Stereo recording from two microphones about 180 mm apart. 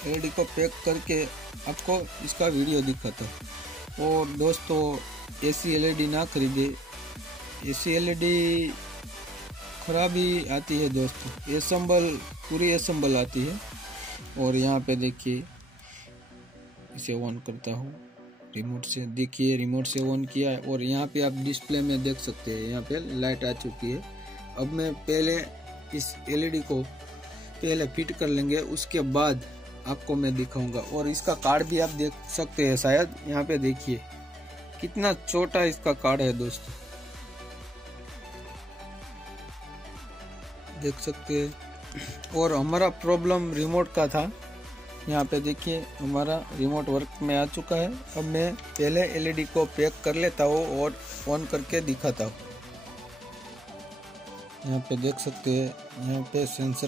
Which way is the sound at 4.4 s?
40° right (ahead or behind).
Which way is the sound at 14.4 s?
45° right (ahead or behind).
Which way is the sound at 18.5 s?
45° right (ahead or behind).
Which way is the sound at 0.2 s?
55° right (ahead or behind).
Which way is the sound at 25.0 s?
20° right (ahead or behind).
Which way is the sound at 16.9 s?
45° right (ahead or behind).